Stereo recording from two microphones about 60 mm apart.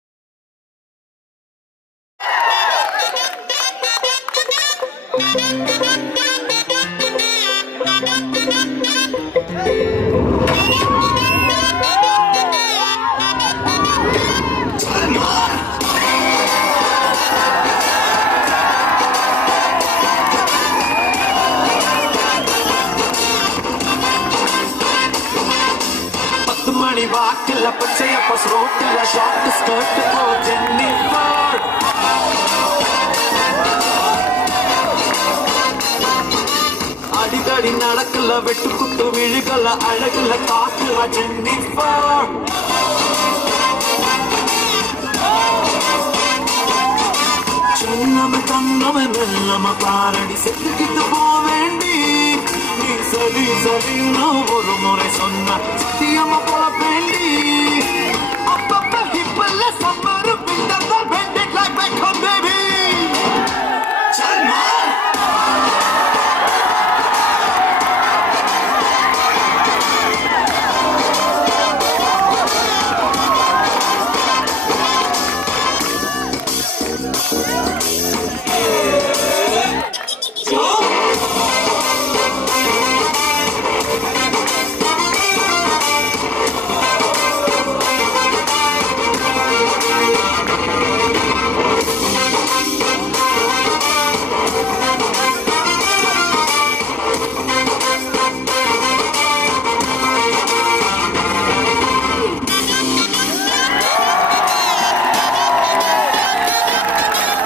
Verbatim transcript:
மணி வாக்கில் பச்சைய பஸ் ரோட்டில் short skirt போ ஜென்னிஃபர் அடிக்கடி நடக்கல வெட்டு குத்து விழுகல அழகுல காட்டுல ஜென்னிஃபர் சின்னம தன்னம மெல்லம பாரடி செத்துக்கிட்டு போவேண்டி நீ சரி சரின்னு ஒரு முறை சொன்ன சத்தியமா போல வேண்டி அப்பப்ப ஹிப்பல்ல சம்மர் விண்டர் தான் பெண்டட் like back home baby Salma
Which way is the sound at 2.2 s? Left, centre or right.
Left.